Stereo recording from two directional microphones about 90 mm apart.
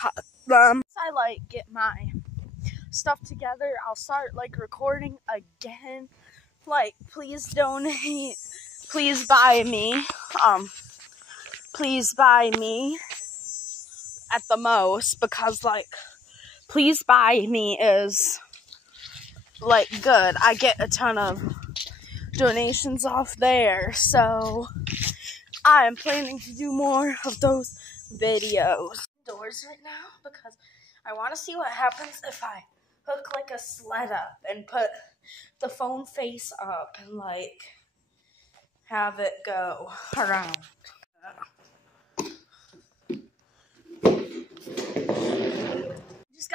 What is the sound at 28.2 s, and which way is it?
Speech, 45° left (ahead or behind).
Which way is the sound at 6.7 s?
30° left (ahead or behind).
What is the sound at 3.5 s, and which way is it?
A woman's voice, 15° left (ahead or behind).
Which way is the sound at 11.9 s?
5° right (ahead or behind).